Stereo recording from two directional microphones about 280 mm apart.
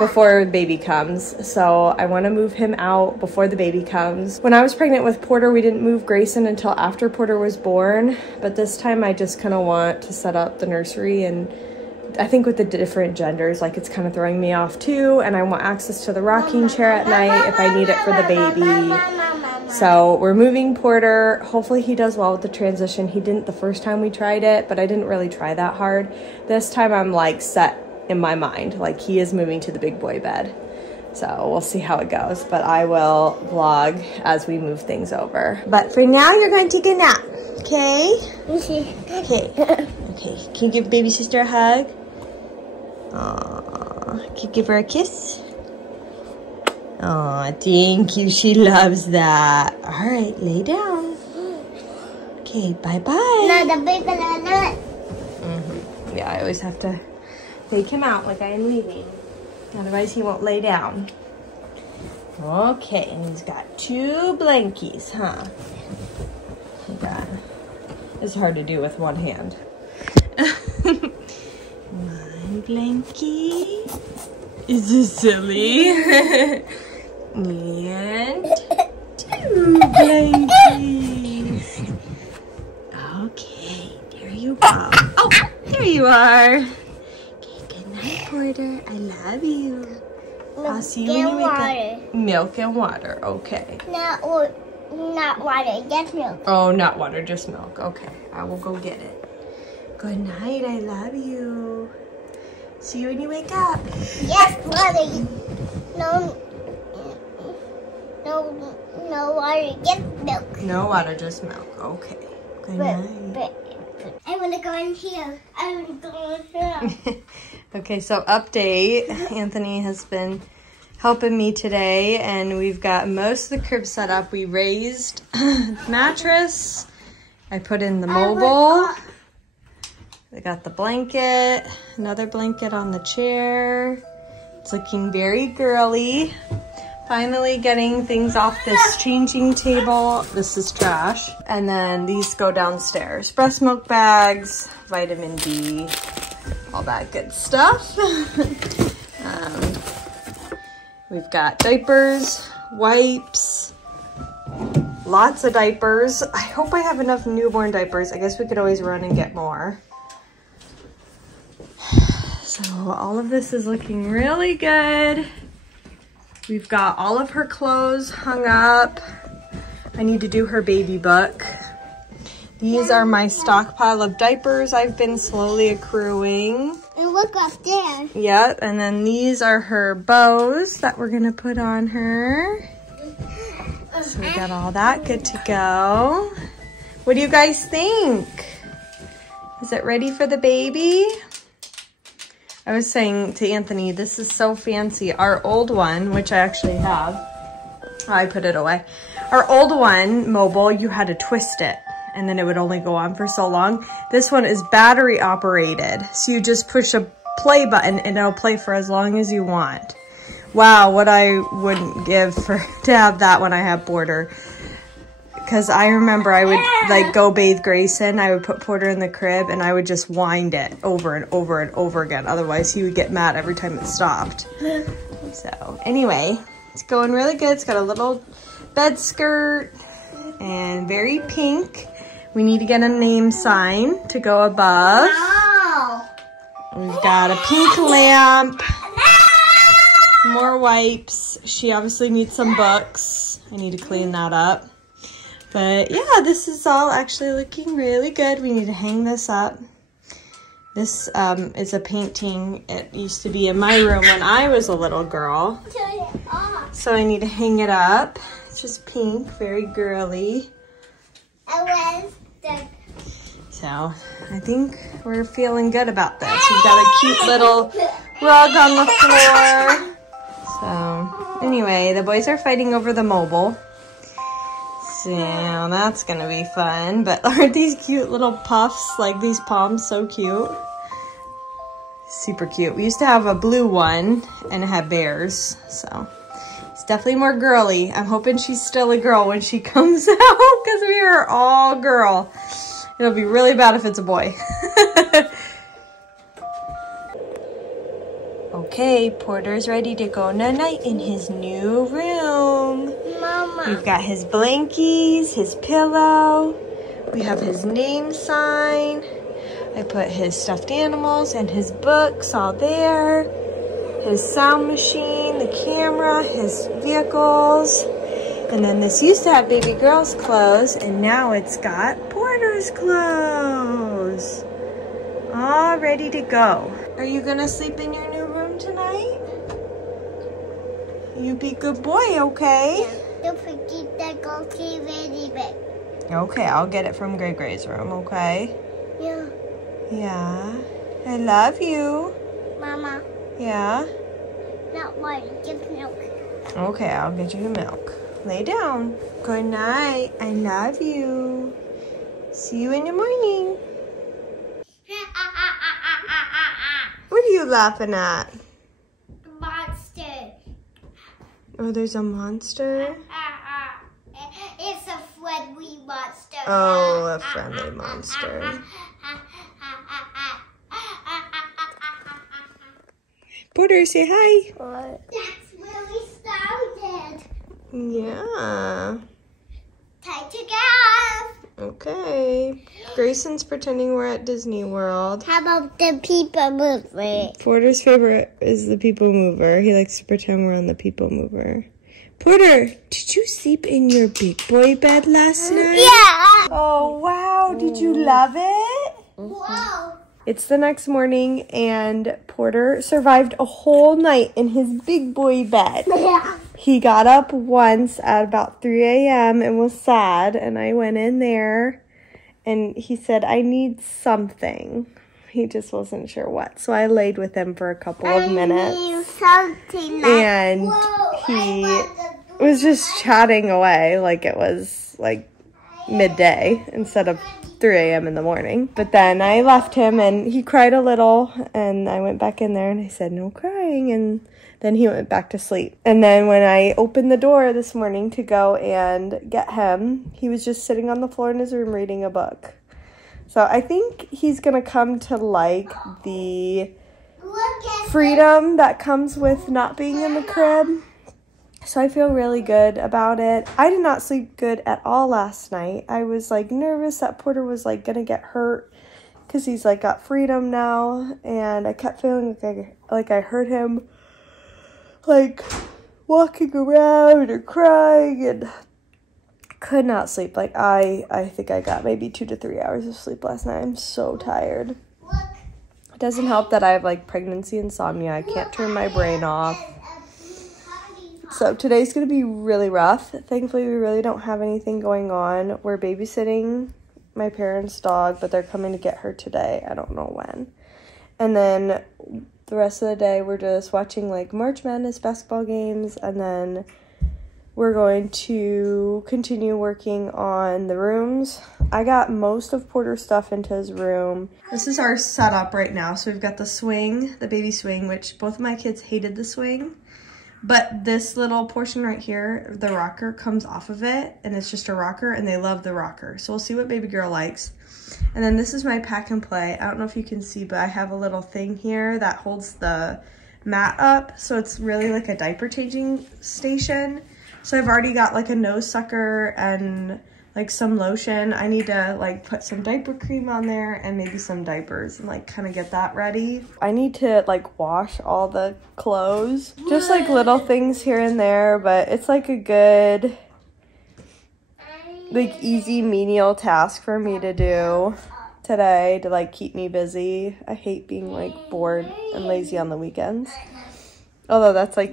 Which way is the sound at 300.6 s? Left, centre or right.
Centre.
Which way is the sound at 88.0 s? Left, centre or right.
Centre.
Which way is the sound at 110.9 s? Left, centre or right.
Centre.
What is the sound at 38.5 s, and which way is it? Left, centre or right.
A woman's voice, centre.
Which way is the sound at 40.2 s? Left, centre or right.
Centre.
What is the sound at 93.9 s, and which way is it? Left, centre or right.
A child's voice, centre.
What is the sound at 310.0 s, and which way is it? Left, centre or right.
A woman's voice, centre.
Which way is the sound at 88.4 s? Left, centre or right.
Centre.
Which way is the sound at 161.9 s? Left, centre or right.
Centre.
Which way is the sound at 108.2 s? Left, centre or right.
Centre.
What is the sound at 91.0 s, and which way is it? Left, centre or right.
A woman's voice, centre.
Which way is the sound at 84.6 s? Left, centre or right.
Centre.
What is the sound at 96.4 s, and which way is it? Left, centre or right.
Speech, centre.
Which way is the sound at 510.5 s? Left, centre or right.
Centre.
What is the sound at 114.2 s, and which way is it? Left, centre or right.
A child's voice, centre.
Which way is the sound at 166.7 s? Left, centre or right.
Centre.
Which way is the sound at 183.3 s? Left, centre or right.
Right.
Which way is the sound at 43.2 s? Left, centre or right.
Right.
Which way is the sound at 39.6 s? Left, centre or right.
Centre.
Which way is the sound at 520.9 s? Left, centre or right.
Right.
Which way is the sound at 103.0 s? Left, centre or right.
Centre.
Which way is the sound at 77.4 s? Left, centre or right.
Centre.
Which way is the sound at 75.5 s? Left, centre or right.
Centre.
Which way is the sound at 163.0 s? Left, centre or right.
Centre.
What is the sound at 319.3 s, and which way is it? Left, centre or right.
A woman's voice, centre.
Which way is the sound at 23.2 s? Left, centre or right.
Centre.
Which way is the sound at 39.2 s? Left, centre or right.
Centre.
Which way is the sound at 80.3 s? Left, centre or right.
Centre.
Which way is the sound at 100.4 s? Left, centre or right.
Centre.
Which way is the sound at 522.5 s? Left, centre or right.
Centre.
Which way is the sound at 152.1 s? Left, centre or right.
Centre.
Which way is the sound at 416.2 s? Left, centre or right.
Centre.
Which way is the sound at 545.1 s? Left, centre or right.
Centre.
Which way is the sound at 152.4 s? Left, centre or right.
Centre.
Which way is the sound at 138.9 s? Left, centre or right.
Centre.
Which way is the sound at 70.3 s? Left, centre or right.
Centre.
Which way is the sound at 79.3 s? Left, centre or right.
Centre.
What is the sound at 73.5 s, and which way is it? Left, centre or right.
Music, centre.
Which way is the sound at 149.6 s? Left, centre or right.
Centre.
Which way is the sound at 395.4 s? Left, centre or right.
Centre.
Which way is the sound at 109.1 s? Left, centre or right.
Centre.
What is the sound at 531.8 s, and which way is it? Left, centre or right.
Speech, centre.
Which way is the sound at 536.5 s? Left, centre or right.
Centre.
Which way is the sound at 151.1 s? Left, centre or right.
Centre.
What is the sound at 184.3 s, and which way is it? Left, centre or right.
A woman's voice, centre.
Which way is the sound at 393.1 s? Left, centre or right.
Right.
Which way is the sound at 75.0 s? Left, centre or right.
Centre.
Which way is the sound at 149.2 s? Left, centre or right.
Centre.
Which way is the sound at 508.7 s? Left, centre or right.
Centre.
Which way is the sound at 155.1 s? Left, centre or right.
Centre.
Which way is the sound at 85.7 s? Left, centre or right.
Centre.